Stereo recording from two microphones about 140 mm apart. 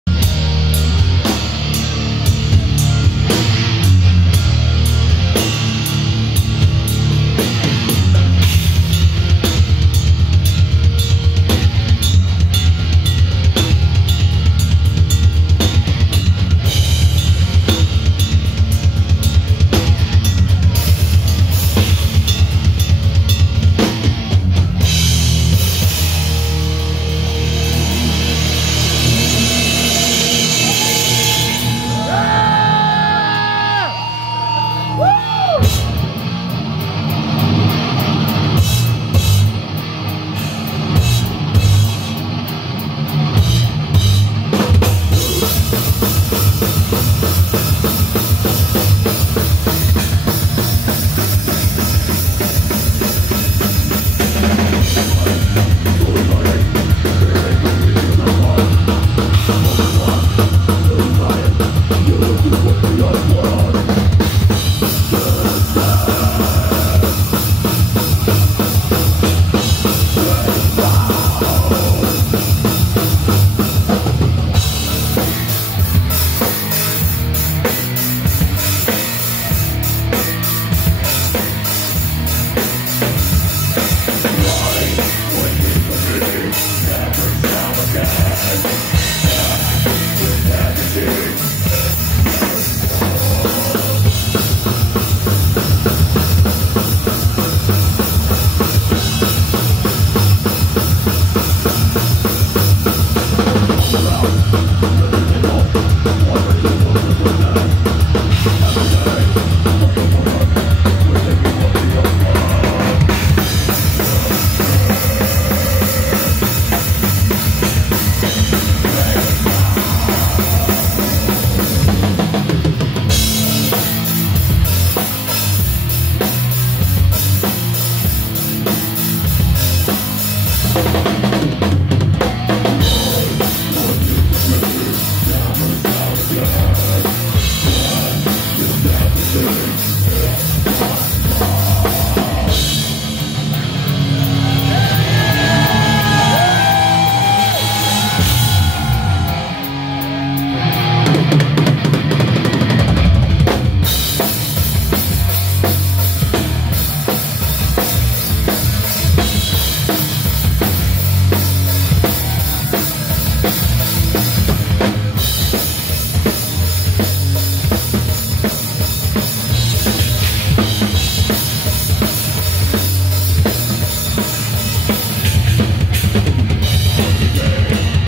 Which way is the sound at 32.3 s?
70° left (ahead or behind).